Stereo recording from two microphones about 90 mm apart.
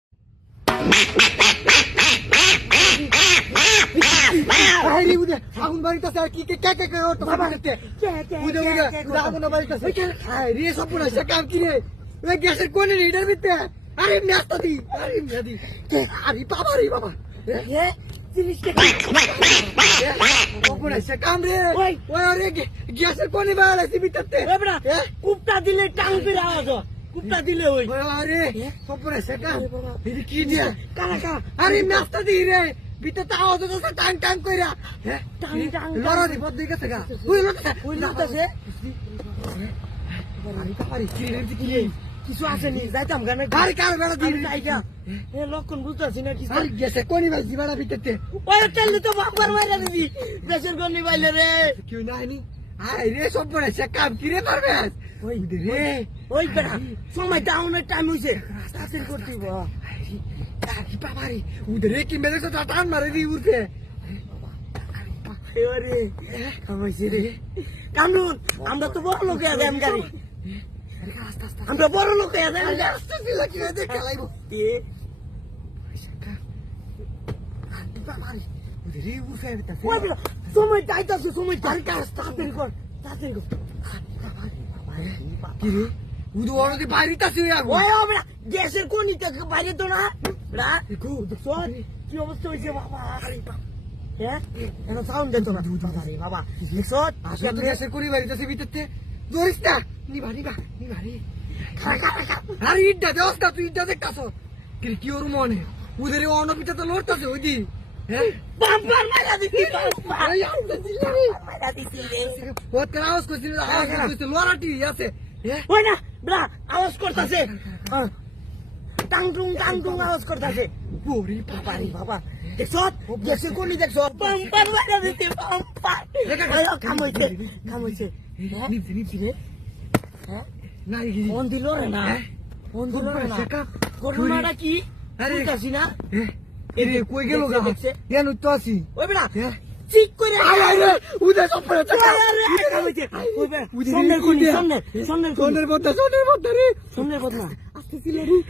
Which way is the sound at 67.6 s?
40° right (ahead or behind).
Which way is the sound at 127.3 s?
45° right (ahead or behind).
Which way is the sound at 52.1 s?
70° right (ahead or behind).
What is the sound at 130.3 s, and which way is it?
Speech, 45° right (ahead or behind).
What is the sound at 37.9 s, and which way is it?
Speech, 60° right (ahead or behind).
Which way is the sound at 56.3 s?
40° right (ahead or behind).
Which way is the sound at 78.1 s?
50° right (ahead or behind).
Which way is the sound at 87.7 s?
50° right (ahead or behind).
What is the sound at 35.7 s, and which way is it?
Speech, 30° right (ahead or behind).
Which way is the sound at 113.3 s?
70° right (ahead or behind).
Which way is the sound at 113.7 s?
60° right (ahead or behind).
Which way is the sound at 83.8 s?
55° right (ahead or behind).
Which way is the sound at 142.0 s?
35° right (ahead or behind).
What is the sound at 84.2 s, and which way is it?
Vehicle, 50° right (ahead or behind).